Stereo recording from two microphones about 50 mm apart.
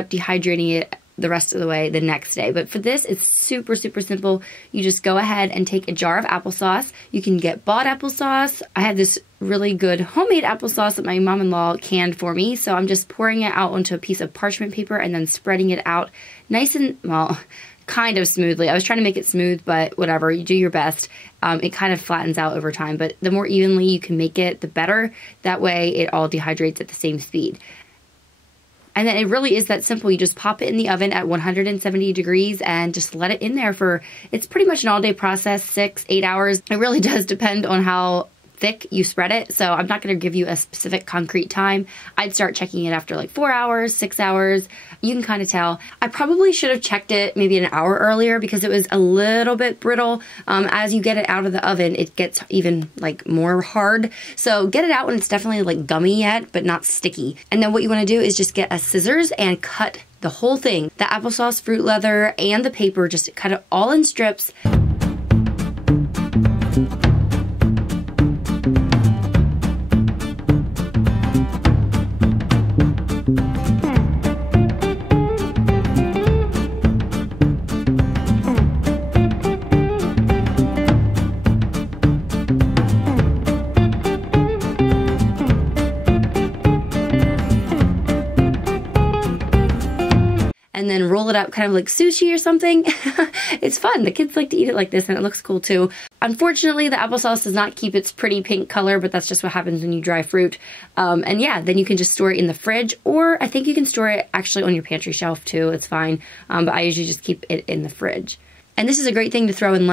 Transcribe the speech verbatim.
dehydrating it the rest of the way the next day. But for this, it's super, super simple. You just go ahead and take a jar of applesauce. You can get bought applesauce. I have this really good homemade applesauce that my mom-in-law canned for me. So I'm just pouring it out onto a piece of parchment paper and then spreading it out nice and, well, kind of smoothly. I was trying to make it smooth, but whatever, you do your best. Um, it kind of flattens out over time, but the more evenly you can make it, the better. That way it all dehydrates at the same speed. And then it really is that simple. You just pop it in the oven at one hundred seventy degrees and just let it in there for, it's pretty much an all-day process, six, eight hours. It really does depend on how thick you spread it. So I'm not going to give you a specific concrete time. I'd start checking it after like four hours, six hours. You can kind of tell. I probably should have checked it maybe an hour earlier because it was a little bit brittle. Um, as you get it out of the oven, it gets even like more hard. So get it out when it's definitely like gummy yet, but not sticky. And then what you want to do is just get a scissors and cut the whole thing. The applesauce, fruit leather, and the paper, just cut it all in strips. And then roll it up kind of like sushi or something. It's fun. The kids like to eat it like this and it looks cool too. Unfortunately, the applesauce does not keep its pretty pink color, but that's just what happens when you dry fruit. Um, and yeah, then you can just store it in the fridge, or I think you can store it actually on your pantry shelf too. It's fine. Um, but I usually just keep it in the fridge. And this is a great thing to throw in lunch.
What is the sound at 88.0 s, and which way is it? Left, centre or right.
Music, centre.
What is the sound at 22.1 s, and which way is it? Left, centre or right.
Speech, left.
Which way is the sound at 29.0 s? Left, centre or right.
Left.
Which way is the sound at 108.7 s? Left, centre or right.
Centre.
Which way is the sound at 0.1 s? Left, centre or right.
Left.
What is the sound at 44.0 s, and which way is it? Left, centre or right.
Speech, left.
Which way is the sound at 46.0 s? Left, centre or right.
Centre.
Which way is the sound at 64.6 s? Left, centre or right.
Centre.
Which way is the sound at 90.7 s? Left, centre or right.
Centre.